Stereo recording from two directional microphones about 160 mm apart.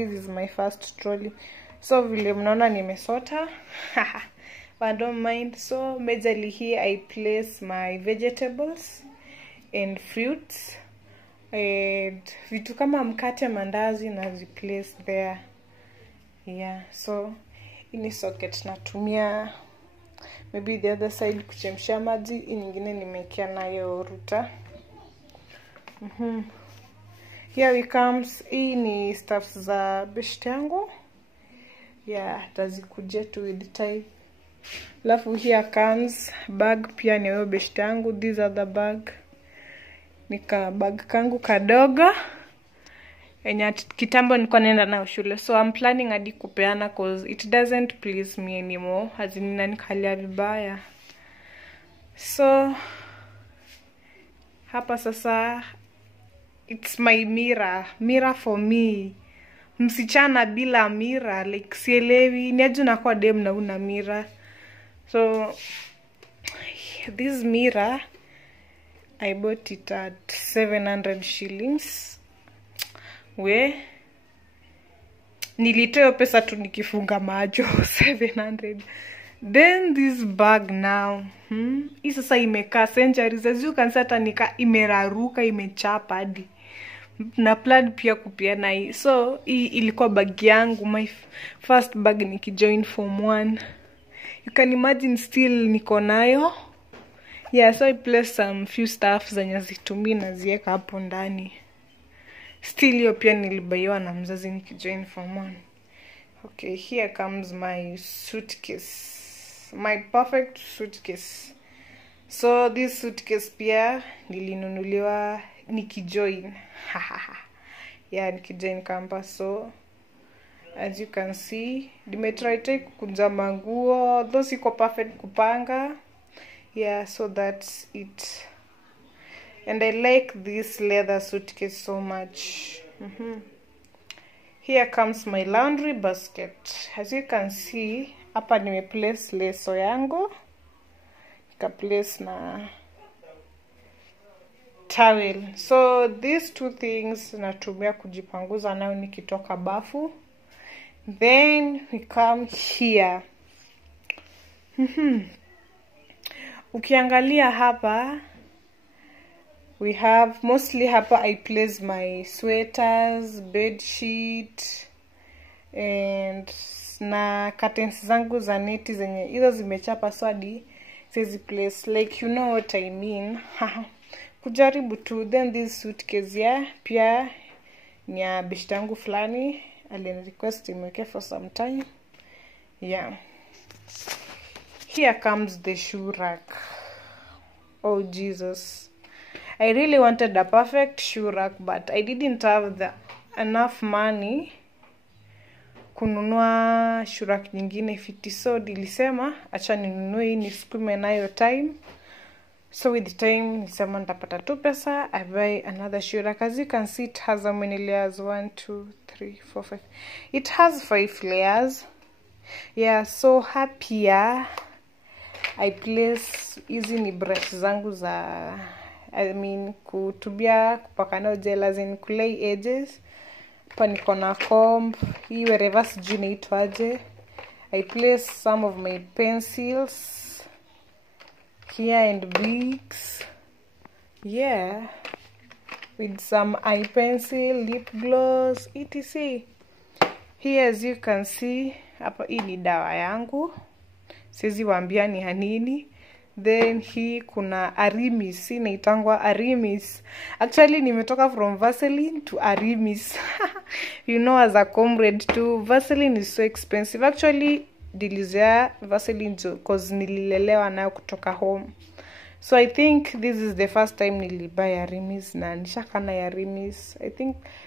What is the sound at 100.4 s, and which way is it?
Speech, 35° left (ahead or behind).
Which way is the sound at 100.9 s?
10° left (ahead or behind).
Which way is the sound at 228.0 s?
30° right (ahead or behind).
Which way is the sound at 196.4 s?
Centre (ahead or behind).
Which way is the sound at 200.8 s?
5° right (ahead or behind).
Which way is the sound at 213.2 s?
10° right (ahead or behind).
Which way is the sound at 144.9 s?
10° right (ahead or behind).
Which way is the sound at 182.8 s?
10° right (ahead or behind).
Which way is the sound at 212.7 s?
20° right (ahead or behind).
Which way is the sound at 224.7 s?
30° right (ahead or behind).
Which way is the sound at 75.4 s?
5° right (ahead or behind).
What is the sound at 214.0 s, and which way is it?
Speech, 20° right (ahead or behind).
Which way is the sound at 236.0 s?
30° right (ahead or behind).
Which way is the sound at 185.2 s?
20° right (ahead or behind).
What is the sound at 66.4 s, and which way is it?
Whispering, centre (ahead or behind).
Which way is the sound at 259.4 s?
15° right (ahead or behind).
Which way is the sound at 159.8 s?
15° right (ahead or behind).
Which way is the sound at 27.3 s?
15° right (ahead or behind).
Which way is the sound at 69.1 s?
5° right (ahead or behind).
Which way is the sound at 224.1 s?
30° right (ahead or behind).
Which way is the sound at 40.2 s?
20° right (ahead or behind).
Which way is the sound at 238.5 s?
Centre (ahead or behind).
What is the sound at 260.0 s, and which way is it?
A woman's voice, 5° right (ahead or behind).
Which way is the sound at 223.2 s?
25° right (ahead or behind).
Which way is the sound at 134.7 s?
Centre (ahead or behind).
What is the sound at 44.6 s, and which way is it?
Speech, 15° left (ahead or behind).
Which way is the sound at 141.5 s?
10° right (ahead or behind).